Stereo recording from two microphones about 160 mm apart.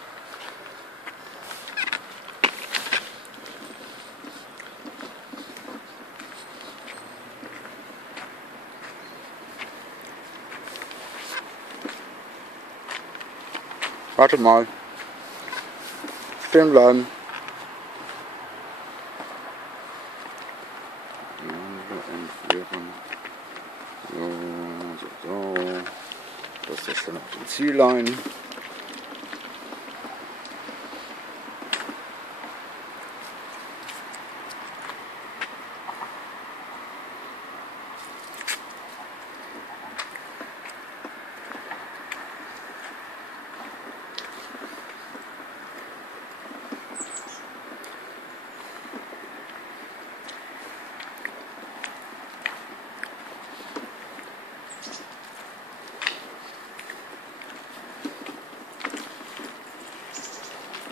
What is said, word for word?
Wartet mal. Stehen bleiben. So, so, so. Das ist jetzt dann auf den Ziellein.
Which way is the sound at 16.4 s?
20° right (ahead or behind).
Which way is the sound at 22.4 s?
15° right (ahead or behind).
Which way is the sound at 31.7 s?
15° right (ahead or behind).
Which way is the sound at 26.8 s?
20° right (ahead or behind).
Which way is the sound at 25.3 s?
20° right (ahead or behind).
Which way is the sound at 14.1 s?
20° right (ahead or behind).